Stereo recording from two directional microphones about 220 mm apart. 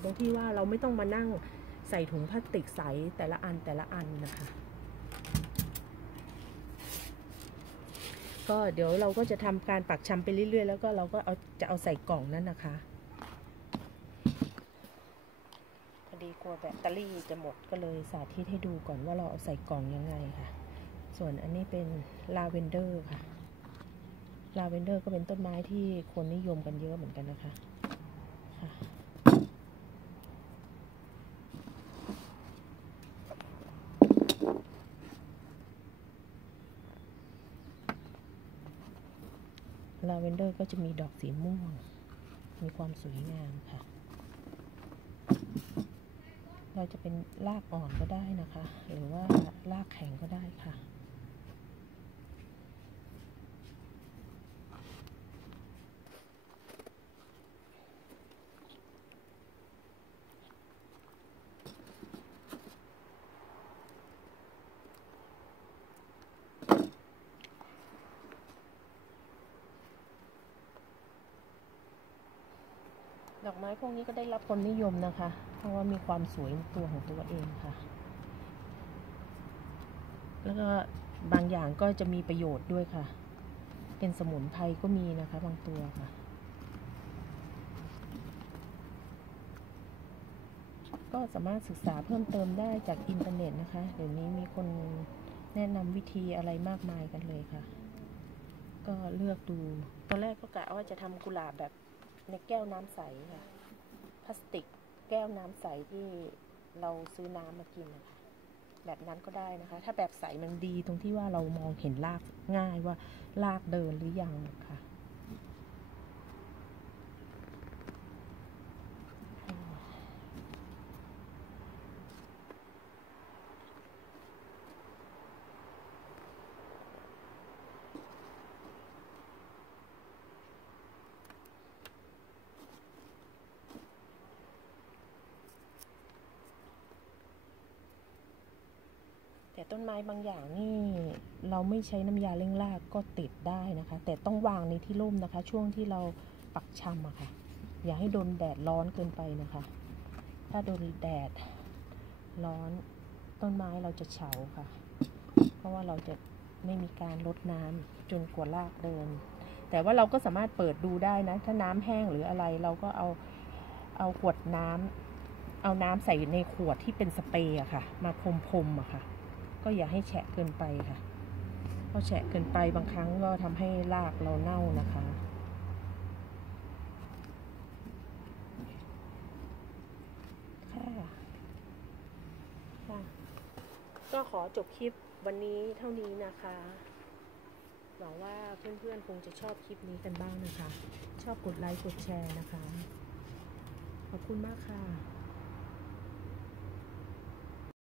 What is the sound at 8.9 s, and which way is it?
Speech, 35° right (ahead or behind).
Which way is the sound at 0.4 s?
45° right (ahead or behind).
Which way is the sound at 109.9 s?
25° right (ahead or behind).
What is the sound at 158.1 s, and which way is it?
Speech, 20° right (ahead or behind).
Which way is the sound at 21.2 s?
30° right (ahead or behind).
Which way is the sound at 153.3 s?
20° right (ahead or behind).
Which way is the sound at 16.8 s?
35° right (ahead or behind).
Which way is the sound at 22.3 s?
35° right (ahead or behind).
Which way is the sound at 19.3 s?
40° right (ahead or behind).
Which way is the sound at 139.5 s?
25° right (ahead or behind).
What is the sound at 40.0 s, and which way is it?
Speech, 30° right (ahead or behind).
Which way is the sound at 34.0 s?
5° right (ahead or behind).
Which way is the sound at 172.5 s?
20° right (ahead or behind).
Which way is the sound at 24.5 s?
30° right (ahead or behind).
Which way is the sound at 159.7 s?
20° right (ahead or behind).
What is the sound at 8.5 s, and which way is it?
A woman's voice, 45° right (ahead or behind).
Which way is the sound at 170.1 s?
20° right (ahead or behind).